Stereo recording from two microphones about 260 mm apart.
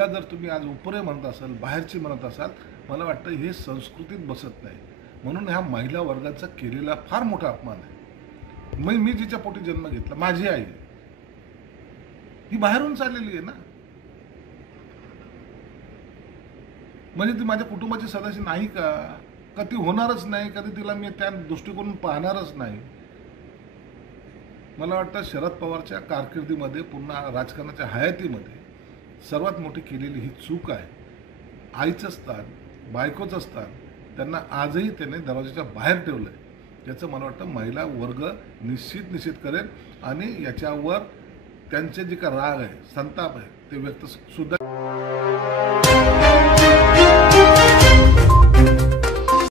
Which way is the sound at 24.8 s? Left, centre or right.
Centre.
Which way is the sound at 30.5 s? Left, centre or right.
Right.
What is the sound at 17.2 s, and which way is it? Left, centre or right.
A man's voice, right.